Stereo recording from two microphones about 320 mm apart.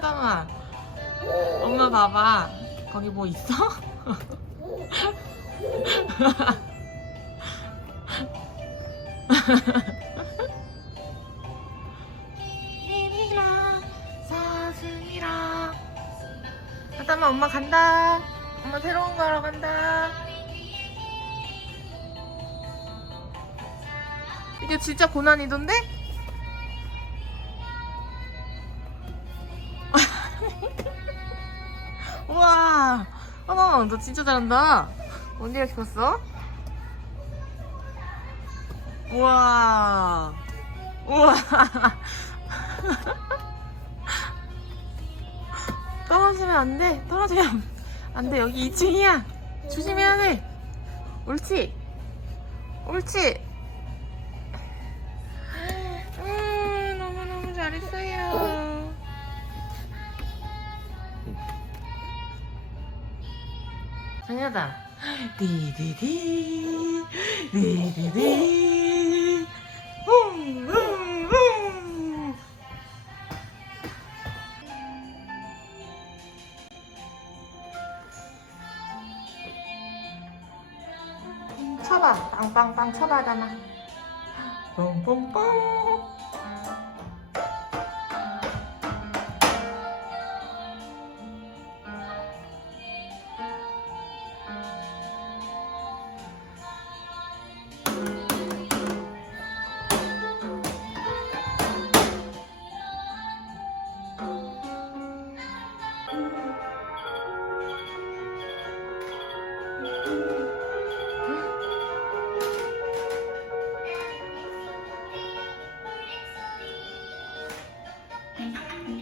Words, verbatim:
혜성아, 엄마 봐봐. 거기 뭐 있어? 혜린이랑 서준이랑. 잠깐만, 엄마 간다. 엄마 새로운 거 하러 간다. 이게 진짜 고난이도인데? 우와, 어머, 너 진짜 잘한다. 언니가 시켰어? 우와, 우와. 떨어지면 안 돼. 떨어지면 안 돼. 여기 이 층이야. 조심해야 돼. 옳지, 옳지. 음, 너무너무 잘했어요. 장야다. 디디디 디디디. 웅웅웅. 쳐봐. 빵빵빵 쳐봐, 다나. 뻥뻥뻥.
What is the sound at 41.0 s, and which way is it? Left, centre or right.
Music, centre.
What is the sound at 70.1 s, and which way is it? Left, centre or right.
Music, centre.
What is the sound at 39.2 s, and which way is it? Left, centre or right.
Speech, centre.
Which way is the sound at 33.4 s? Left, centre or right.
Centre.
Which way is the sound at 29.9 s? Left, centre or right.
Centre.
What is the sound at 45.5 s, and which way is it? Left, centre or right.
A woman's voice, centre.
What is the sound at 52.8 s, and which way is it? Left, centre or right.
A woman's voice, centre.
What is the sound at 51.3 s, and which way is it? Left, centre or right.
A woman's voice, centre.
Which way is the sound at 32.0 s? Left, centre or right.
Centre.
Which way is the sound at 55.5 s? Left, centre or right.
Centre.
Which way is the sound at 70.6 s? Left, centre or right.
Centre.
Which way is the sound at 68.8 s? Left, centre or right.
Centre.